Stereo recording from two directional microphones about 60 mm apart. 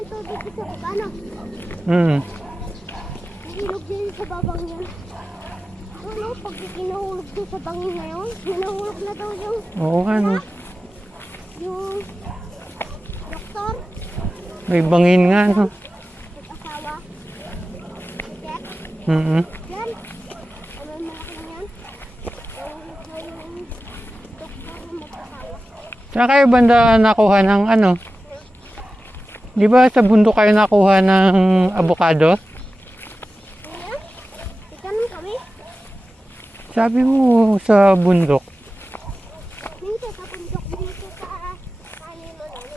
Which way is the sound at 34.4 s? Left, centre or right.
Left.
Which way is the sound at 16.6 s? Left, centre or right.
Left.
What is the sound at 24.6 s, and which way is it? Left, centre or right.
Wild animals, left.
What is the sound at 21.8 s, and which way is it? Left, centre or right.
Boat, left.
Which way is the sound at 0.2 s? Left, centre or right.
Left.